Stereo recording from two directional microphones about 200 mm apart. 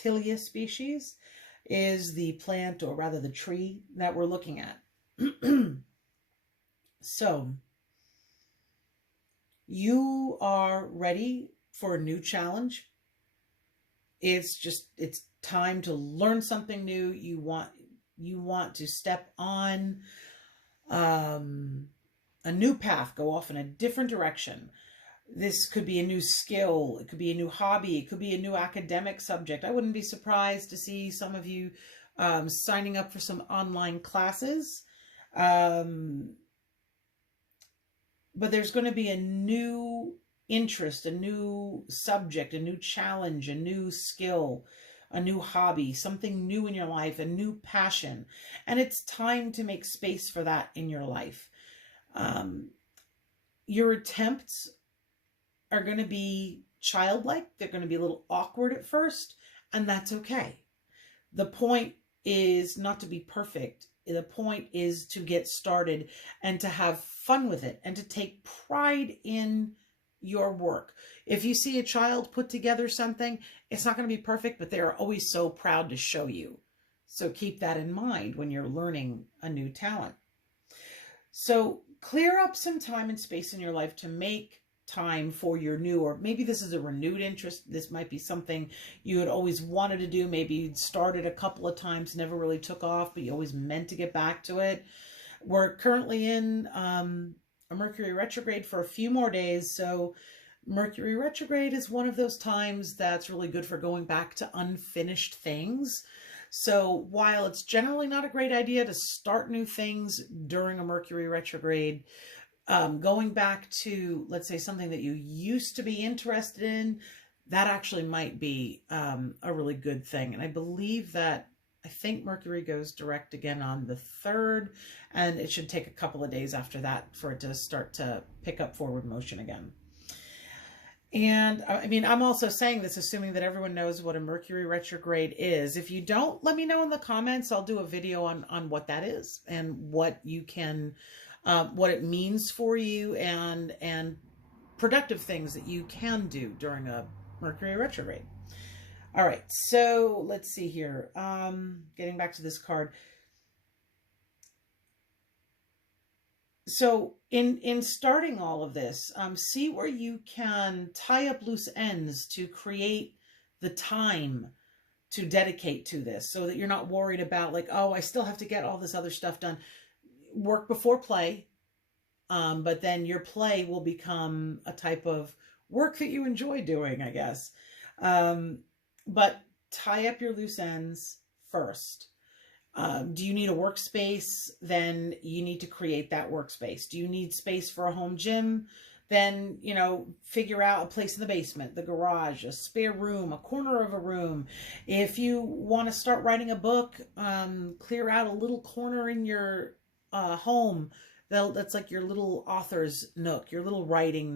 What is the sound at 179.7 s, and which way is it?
Speech, 35° left (ahead or behind).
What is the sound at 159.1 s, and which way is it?
Speech, 35° left (ahead or behind).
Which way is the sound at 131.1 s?
35° left (ahead or behind).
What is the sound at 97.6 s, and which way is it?
Speech, 45° left (ahead or behind).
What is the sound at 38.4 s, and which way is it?
Speech, 35° left (ahead or behind).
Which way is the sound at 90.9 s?
30° left (ahead or behind).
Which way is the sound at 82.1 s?
35° left (ahead or behind).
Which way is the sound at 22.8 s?
35° left (ahead or behind).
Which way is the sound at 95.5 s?
40° left (ahead or behind).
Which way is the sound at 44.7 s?
35° left (ahead or behind).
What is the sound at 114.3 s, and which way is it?
Speech, 40° left (ahead or behind).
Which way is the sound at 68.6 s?
35° left (ahead or behind).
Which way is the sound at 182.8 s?
35° left (ahead or behind).